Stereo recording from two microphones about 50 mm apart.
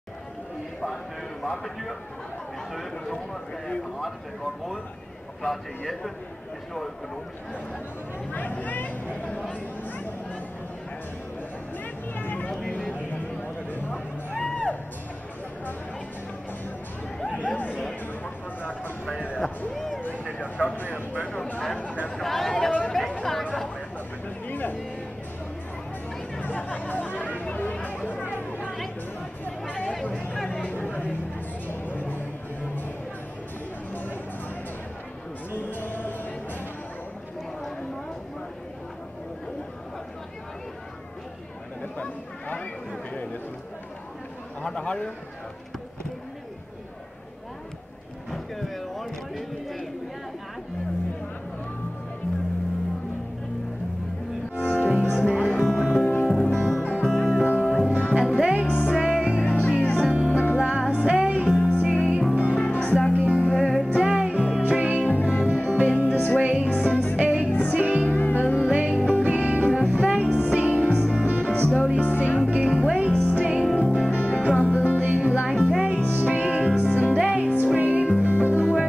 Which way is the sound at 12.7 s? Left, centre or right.
Left.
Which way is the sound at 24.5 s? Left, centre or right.
Left.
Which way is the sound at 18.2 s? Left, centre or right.
Left.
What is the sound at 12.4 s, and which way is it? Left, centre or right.
Vehicle, centre.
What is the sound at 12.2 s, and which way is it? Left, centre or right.
Vehicle, left.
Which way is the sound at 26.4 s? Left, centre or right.
Left.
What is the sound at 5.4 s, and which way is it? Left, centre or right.
A man's voice, centre.